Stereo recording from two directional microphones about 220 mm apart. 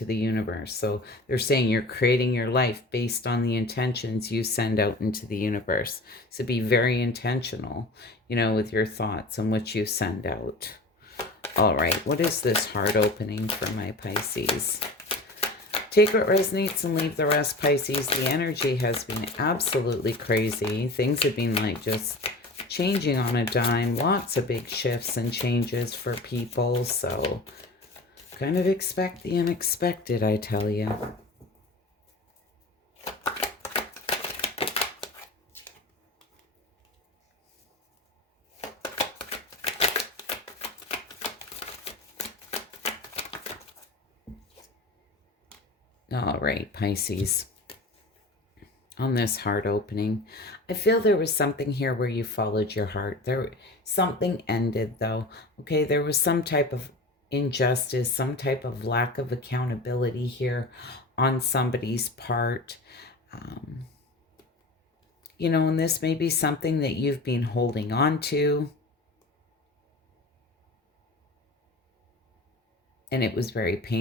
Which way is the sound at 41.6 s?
30° left (ahead or behind).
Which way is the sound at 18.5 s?
45° left (ahead or behind).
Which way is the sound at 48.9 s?
45° left (ahead or behind).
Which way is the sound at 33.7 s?
25° left (ahead or behind).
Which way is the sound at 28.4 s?
45° left (ahead or behind).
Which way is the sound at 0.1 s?
45° left (ahead or behind).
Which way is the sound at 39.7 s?
25° left (ahead or behind).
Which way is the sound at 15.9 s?
45° left (ahead or behind).